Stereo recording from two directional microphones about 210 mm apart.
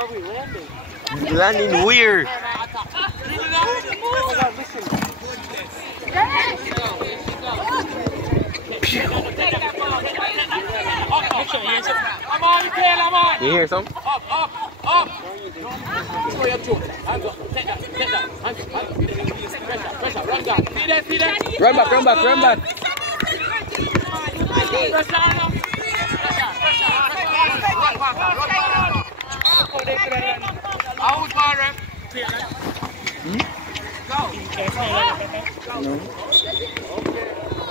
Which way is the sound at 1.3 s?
15° right (ahead or behind).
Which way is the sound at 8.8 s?
55° left (ahead or behind).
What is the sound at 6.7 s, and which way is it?
Run, 25° right (ahead or behind).